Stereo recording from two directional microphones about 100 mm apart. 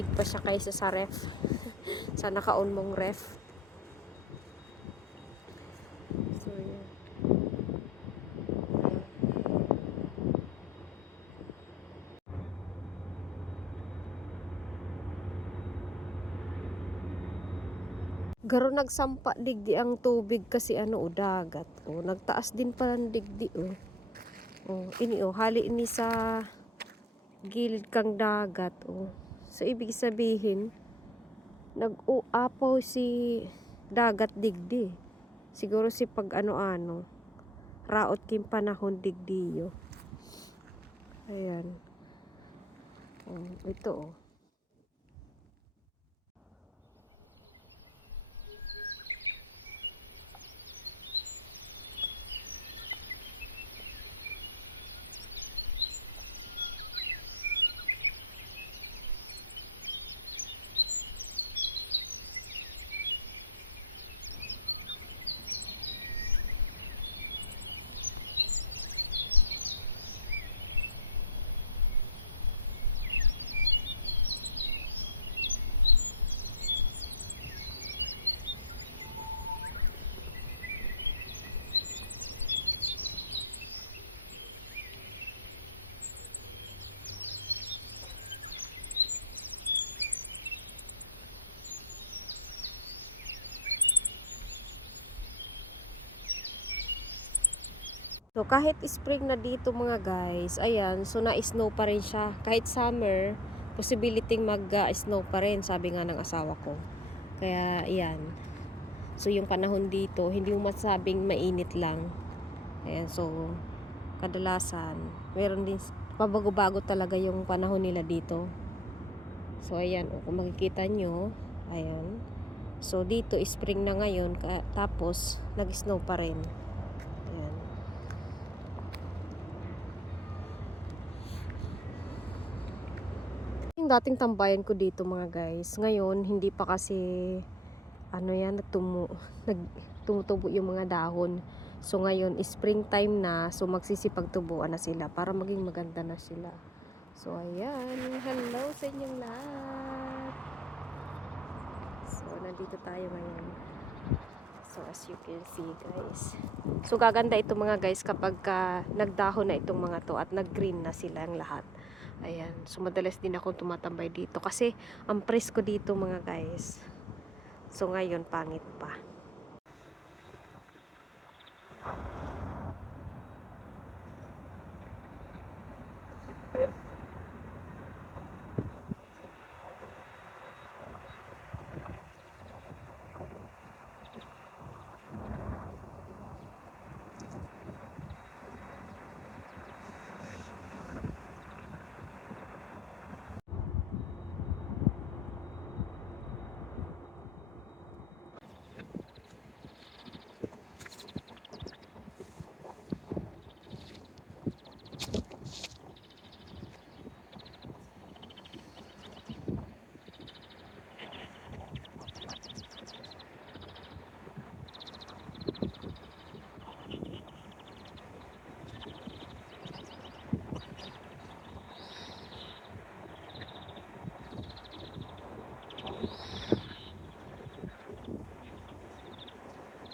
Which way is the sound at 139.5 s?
30° left (ahead or behind).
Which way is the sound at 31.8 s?
20° left (ahead or behind).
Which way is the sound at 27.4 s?
20° left (ahead or behind).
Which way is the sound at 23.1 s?
30° left (ahead or behind).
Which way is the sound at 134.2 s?
35° left (ahead or behind).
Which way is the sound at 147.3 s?
25° left (ahead or behind).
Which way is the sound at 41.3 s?
40° left (ahead or behind).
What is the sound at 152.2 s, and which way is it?
Speech, 15° left (ahead or behind).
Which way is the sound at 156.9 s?
15° right (ahead or behind).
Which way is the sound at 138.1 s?
35° left (ahead or behind).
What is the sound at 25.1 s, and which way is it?
Speech, 20° left (ahead or behind).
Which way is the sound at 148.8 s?
10° left (ahead or behind).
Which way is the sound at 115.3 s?
50° left (ahead or behind).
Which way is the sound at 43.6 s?
35° left (ahead or behind).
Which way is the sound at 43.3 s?
50° left (ahead or behind).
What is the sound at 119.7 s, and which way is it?
Speech, 65° left (ahead or behind).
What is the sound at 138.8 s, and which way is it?
Speech, 45° left (ahead or behind).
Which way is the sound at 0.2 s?
40° left (ahead or behind).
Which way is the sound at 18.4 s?
35° left (ahead or behind).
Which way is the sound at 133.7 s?
40° left (ahead or behind).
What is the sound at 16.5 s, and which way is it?
Vehicle, 5° left (ahead or behind).